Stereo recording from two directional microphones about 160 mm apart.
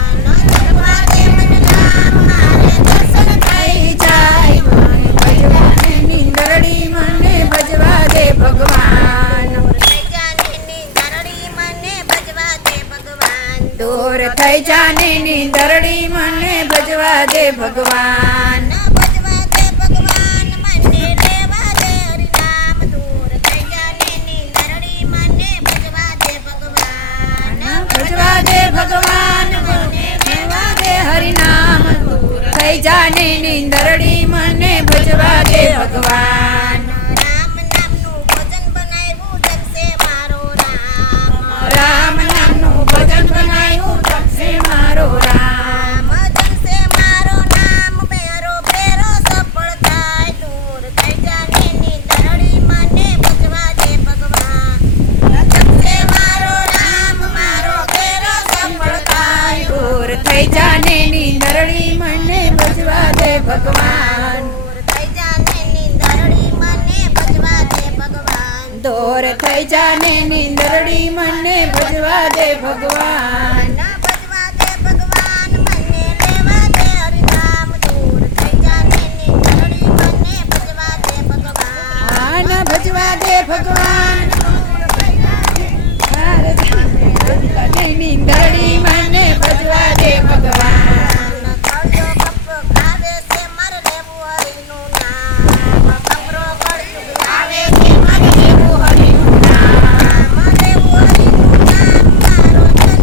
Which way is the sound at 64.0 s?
25° right (ahead or behind).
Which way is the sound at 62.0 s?
15° right (ahead or behind).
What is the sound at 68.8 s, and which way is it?
Hands, 30° right (ahead or behind).